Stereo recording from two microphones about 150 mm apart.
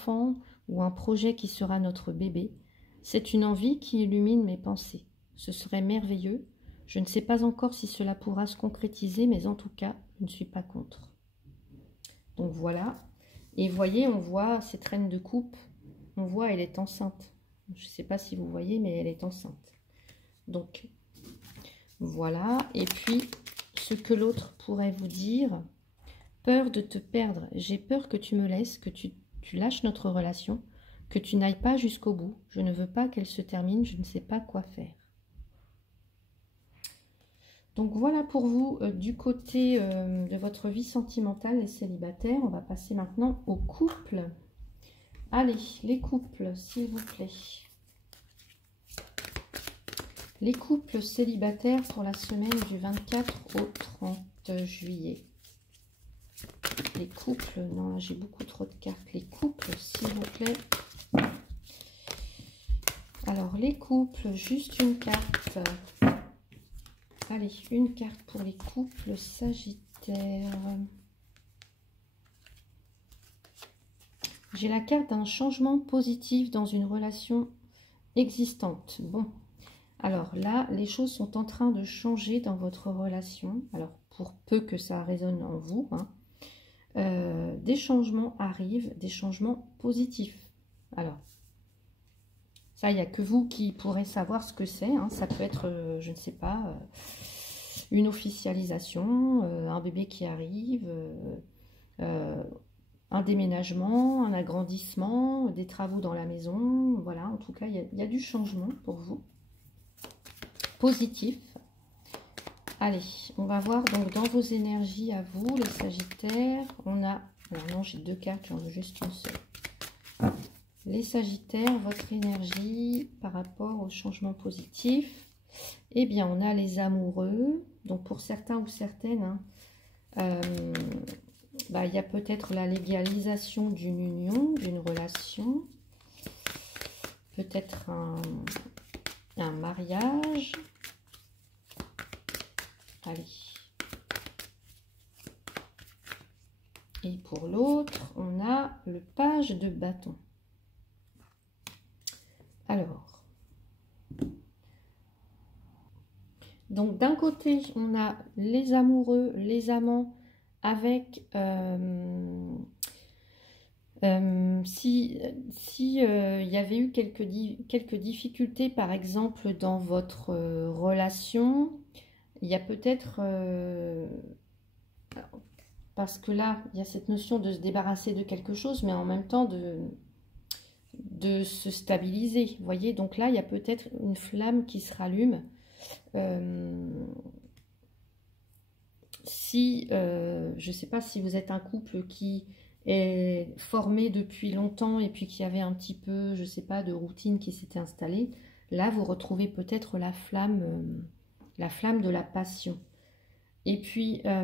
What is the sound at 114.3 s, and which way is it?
A woman's voice, 35° left (ahead or behind).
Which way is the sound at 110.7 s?
30° left (ahead or behind).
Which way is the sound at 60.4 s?
35° left (ahead or behind).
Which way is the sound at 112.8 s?
35° left (ahead or behind).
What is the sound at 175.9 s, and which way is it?
A woman's voice, 35° left (ahead or behind).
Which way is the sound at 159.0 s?
35° left (ahead or behind).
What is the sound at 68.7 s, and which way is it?
Speech, 35° left (ahead or behind).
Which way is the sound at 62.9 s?
15° left (ahead or behind).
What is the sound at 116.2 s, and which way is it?
A woman's voice, 35° left (ahead or behind).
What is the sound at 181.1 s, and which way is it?
A woman's voice, 35° left (ahead or behind).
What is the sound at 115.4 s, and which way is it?
Speech, 5° left (ahead or behind).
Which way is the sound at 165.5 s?
40° left (ahead or behind).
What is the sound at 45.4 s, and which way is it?
Speech, 35° left (ahead or behind).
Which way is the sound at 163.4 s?
40° left (ahead or behind).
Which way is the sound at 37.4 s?
35° left (ahead or behind).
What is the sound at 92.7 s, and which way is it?
A woman's voice, 40° left (ahead or behind).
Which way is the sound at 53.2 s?
10° left (ahead or behind).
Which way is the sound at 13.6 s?
40° left (ahead or behind).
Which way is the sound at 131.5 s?
35° left (ahead or behind).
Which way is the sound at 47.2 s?
40° left (ahead or behind).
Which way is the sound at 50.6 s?
30° left (ahead or behind).